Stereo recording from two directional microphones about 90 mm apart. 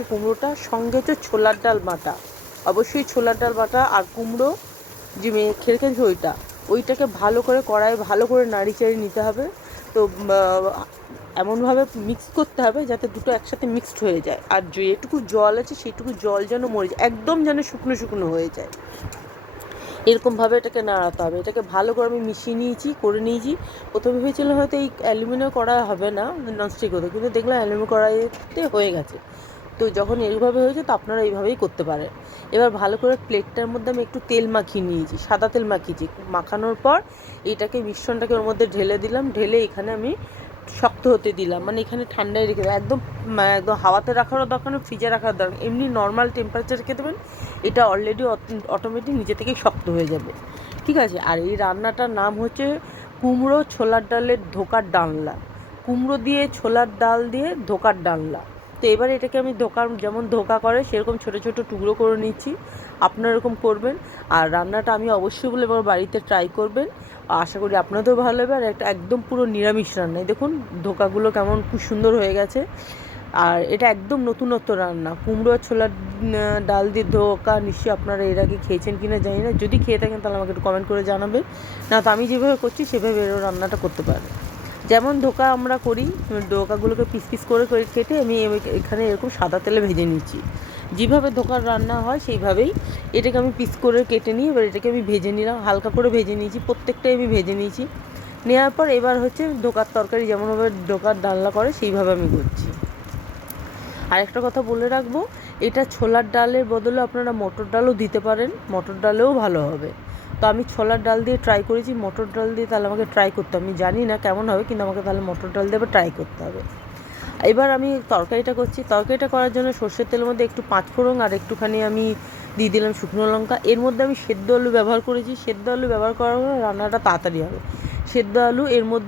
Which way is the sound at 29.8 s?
35° left (ahead or behind).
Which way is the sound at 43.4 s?
45° left (ahead or behind).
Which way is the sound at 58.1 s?
50° left (ahead or behind).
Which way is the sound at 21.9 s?
35° left (ahead or behind).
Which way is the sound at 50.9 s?
65° left (ahead or behind).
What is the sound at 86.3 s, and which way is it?
Speech, 25° left (ahead or behind).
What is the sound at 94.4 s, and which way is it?
Speech, 35° left (ahead or behind).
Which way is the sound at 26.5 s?
35° left (ahead or behind).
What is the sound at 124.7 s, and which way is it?
Speech, 45° left (ahead or behind).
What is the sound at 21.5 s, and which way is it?
Speech, 50° left (ahead or behind).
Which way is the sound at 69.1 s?
15° left (ahead or behind).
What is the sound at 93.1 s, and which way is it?
Speech, 45° left (ahead or behind).